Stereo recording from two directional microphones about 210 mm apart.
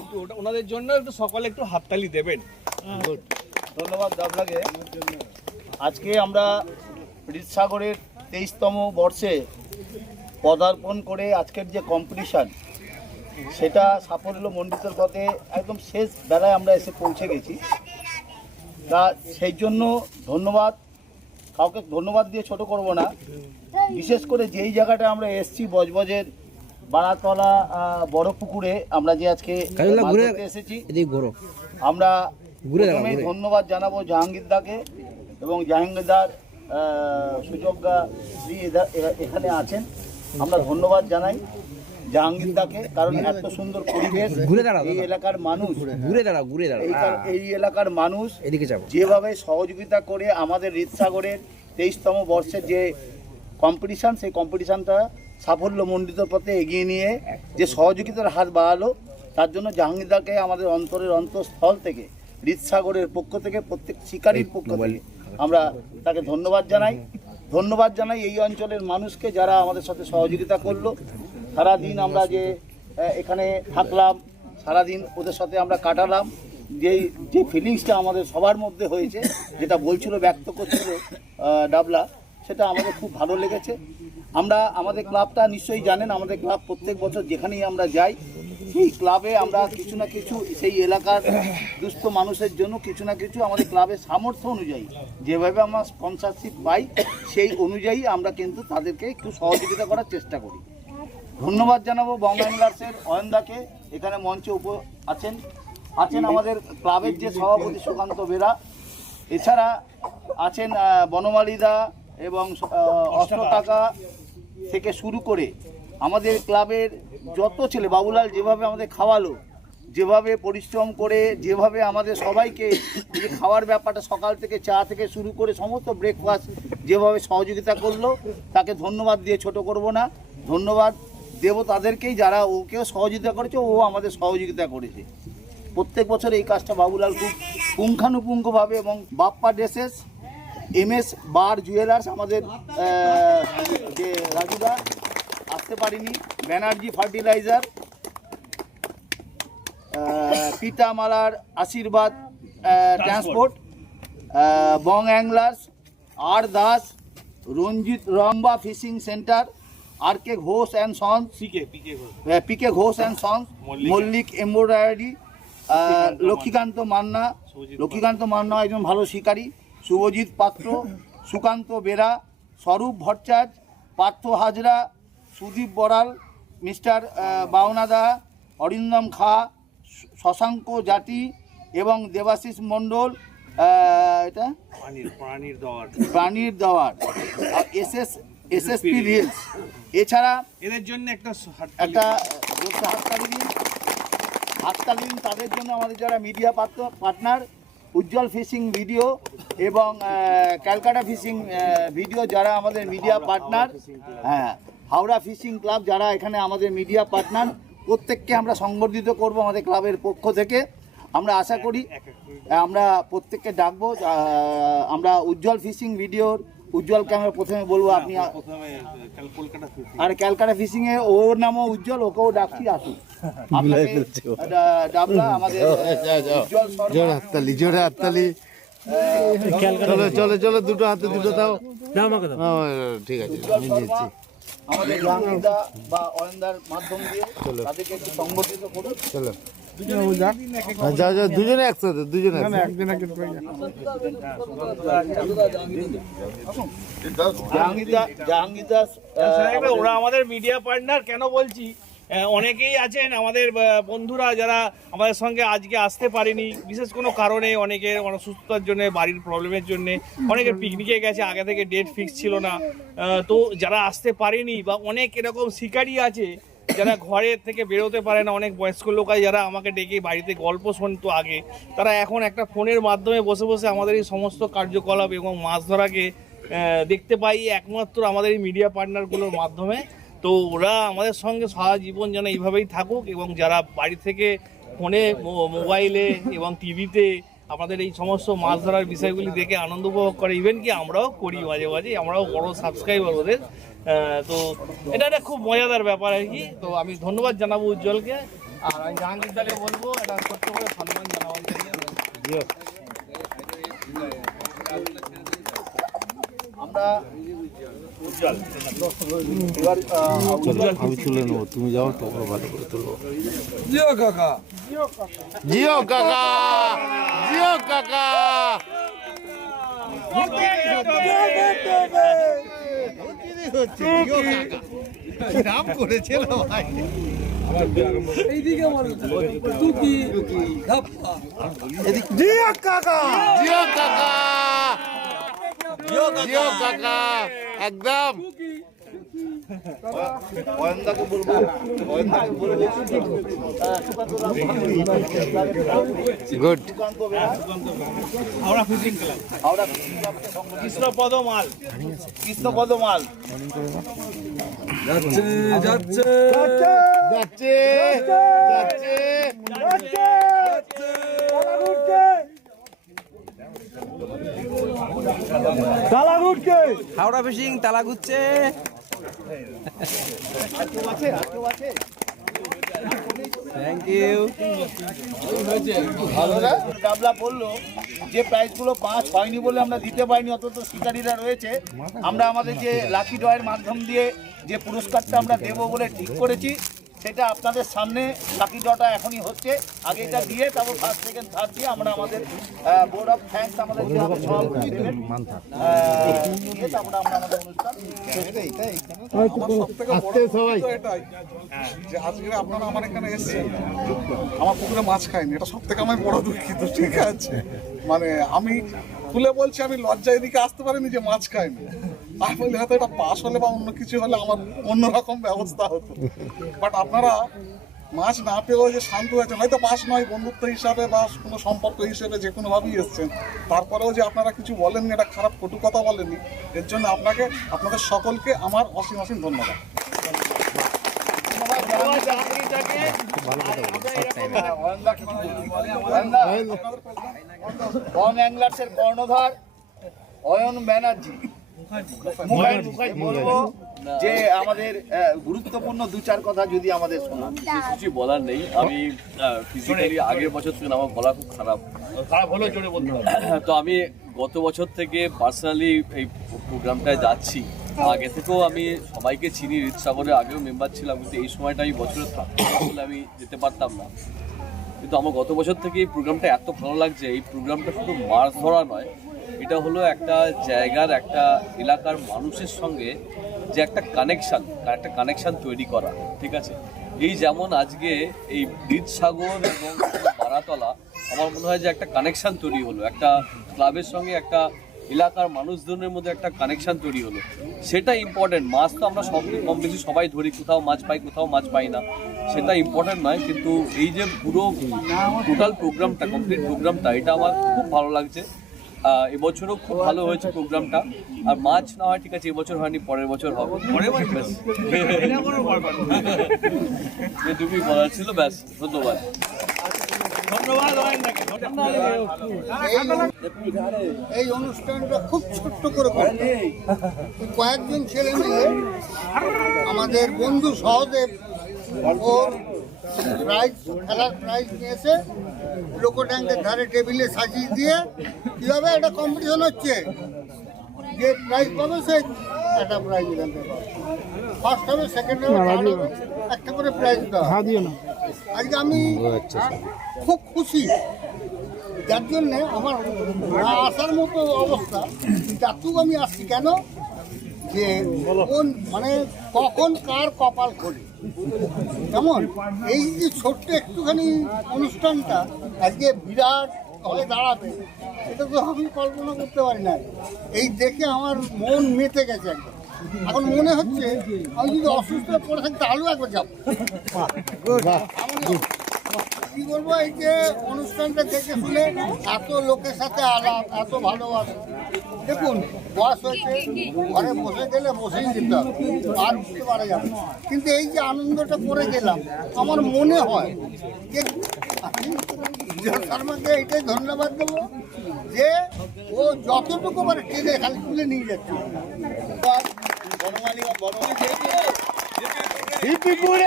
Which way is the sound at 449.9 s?
Centre (ahead or behind).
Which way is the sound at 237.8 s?
25° left (ahead or behind).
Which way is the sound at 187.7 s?
Centre (ahead or behind).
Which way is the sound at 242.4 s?
30° right (ahead or behind).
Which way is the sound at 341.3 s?
50° left (ahead or behind).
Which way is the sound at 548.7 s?
Centre (ahead or behind).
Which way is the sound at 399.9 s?
40° left (ahead or behind).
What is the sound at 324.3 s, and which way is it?
Speech, 45° right (ahead or behind).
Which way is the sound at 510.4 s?
45° left (ahead or behind).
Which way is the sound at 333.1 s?
45° left (ahead or behind).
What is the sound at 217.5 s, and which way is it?
Speech, centre (ahead or behind).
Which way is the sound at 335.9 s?
25° right (ahead or behind).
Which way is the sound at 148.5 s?
50° left (ahead or behind).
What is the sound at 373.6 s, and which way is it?
Speech, 55° right (ahead or behind).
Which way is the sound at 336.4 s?
25° right (ahead or behind).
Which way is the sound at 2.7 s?
35° left (ahead or behind).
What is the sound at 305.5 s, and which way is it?
Horse, 50° left (ahead or behind).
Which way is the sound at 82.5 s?
30° right (ahead or behind).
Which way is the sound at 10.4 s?
Centre (ahead or behind).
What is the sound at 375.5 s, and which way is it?
Speech, 20° left (ahead or behind).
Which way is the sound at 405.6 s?
5° left (ahead or behind).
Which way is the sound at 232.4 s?
10° right (ahead or behind).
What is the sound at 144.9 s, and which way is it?
Typewriter, 50° left (ahead or behind).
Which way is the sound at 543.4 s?
5° right (ahead or behind).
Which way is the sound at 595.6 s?
45° left (ahead or behind).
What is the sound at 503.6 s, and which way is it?
Speech, 50° left (ahead or behind).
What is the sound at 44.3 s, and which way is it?
Speech, 55° right (ahead or behind).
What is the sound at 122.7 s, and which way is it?
Speech, 50° left (ahead or behind).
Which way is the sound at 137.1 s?
35° right (ahead or behind).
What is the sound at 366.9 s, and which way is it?
Speech, 55° right (ahead or behind).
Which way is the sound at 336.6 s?
Centre (ahead or behind).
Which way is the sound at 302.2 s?
45° left (ahead or behind).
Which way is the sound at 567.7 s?
45° left (ahead or behind).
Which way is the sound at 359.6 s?
55° left (ahead or behind).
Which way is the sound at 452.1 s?
45° left (ahead or behind).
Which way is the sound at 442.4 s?
45° left (ahead or behind).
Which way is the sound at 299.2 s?
45° left (ahead or behind).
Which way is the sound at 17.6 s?
35° right (ahead or behind).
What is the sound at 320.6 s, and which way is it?
Speech, 45° left (ahead or behind).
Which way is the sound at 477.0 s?
Centre (ahead or behind).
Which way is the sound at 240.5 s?
20° left (ahead or behind).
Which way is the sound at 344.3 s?
45° left (ahead or behind).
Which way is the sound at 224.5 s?
Centre (ahead or behind).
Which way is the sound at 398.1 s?
35° right (ahead or behind).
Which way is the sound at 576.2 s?
45° right (ahead or behind).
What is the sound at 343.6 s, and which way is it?
Speech, centre (ahead or behind).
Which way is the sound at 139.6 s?
20° right (ahead or behind).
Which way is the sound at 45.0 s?
15° right (ahead or behind).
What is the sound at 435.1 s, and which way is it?
A man's voice, 45° left (ahead or behind).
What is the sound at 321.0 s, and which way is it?
Speech, 35° left (ahead or behind).